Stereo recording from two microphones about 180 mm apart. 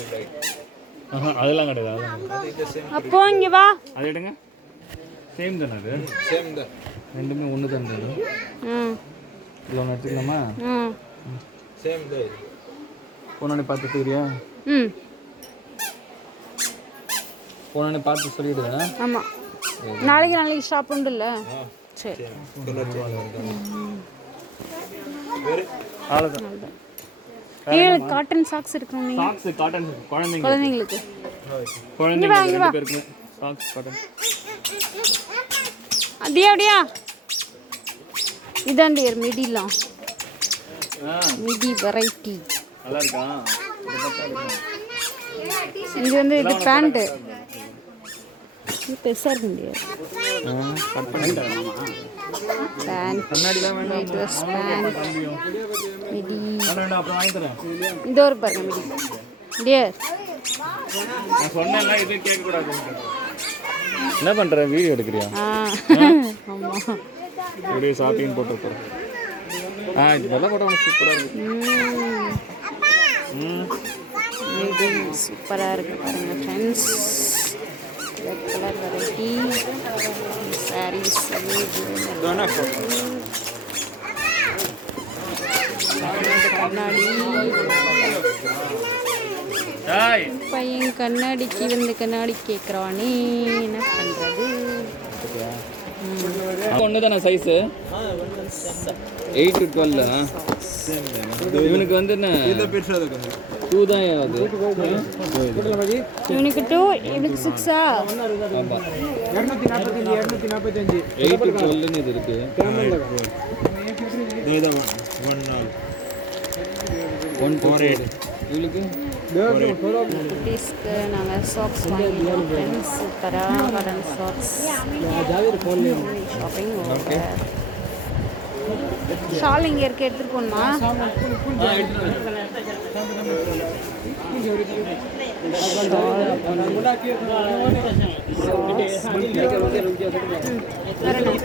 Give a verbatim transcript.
அதெல்லாம் கிடையாது. அப்போ இங்க வா. அது எடுங்க. சேம் தானே அது? சேம் தான். ரெண்டுமே ஒன்று தான். ம். இவ்வளோ எடுத்துக்கலாமா? ம். சேம் தான். போனோடனே பார்த்து தெரியா? ம். போனோடனே பார்த்து சொல்லிடுவேன். ஆமாம். நாளைக்கு நாளைக்கு ஷாப் உண்டுல்ல? சரி. அவ்வளோதான். ஏழு காட்டன் சாக்ஸ் இருக்கு. சாக்ஸ் காட்டன் குழந்தைங்க குழந்தைங்களுக்கு குழந்தைங்க ரெண்டு பேருக்கு சாக்ஸ் காட்டன். அப்படியே அப்படியே இதான் டியர் மிடிலாம். மிடி வெரைட்டி நல்லா இருக்கா? இது வந்து இது பேண்ட் இது பெருசா இருக்கு டியர். கட் பண்ணிட்டாமா பேண்ட் கண்ணாடிலாம் வேண்டாம். ட்ரெஸ் பேண்ட் மிடி கண்ணாடி அப்புறம் வாங்கி தரேன். இந்த ஒரு பாருங்க மிடி டியர். நான் சொன்னேன்ல இது கேட்க கூடாது. என்ன பண்ற? வீடியோ எடுக்கறியா? ஆமா வீடியோ ஷாப்பிங் போட்டு போறேன். ஆ இது நல்லா போட்டா சூப்பரா இருக்கு. ம் மிடி சூப்பரா இருக்கு பாருங்க friends. Red colour variety sarees दोनों கண்ணாடி டாய் பையன் கண்ணாடிக்கு வந்து கண்ணாடி கேக்குறானே என்ன பண்றது? ஒண்ணுதான சைஸ்? Eight to twelve. இவனுக்கு வந்து என்ன இது பெருசா இருக்கு. டூ தான் அது. இவனுக்கு டூ இவனுக்கு சிக்ஸ் ஆ? ஆமா. இருநூற்று நாற்பத்தைந்து இருநூற்று நாற்பத்தைந்து எயிட் டு டுவெல் னு இது இருக்கு. இதுதான் ஒன் நாள் ஒன் ஃபோர் எயிட். இவளுக்கு குட்டீஸ்க்கு நாங்கள் சாக்ஸ் வாங்கிட்டோம் ஃப்ரெண்ட்ஸ். சூப்பரா கடன் சாக்ஸ் ஷாப்பிங் ஓவர். ஷால் இங்கே இருக்க எடுத்துகிட்டு போகணுமா?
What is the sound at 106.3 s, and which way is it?
Speech, 10° left (ahead or behind).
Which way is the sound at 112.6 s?
55° left (ahead or behind).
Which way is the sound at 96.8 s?
45° left (ahead or behind).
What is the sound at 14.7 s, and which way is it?
Speech, 5° left (ahead or behind).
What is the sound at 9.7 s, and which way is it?
Speech, 55° left (ahead or behind).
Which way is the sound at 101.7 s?
50° left (ahead or behind).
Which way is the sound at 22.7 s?
55° left (ahead or behind).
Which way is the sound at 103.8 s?
35° left (ahead or behind).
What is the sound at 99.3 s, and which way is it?
Speech, 45° left (ahead or behind).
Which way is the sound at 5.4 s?
55° left (ahead or behind).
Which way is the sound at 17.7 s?
30° left (ahead or behind).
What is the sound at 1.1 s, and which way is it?
Speech, 45° left (ahead or behind).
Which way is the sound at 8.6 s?
5° left (ahead or behind).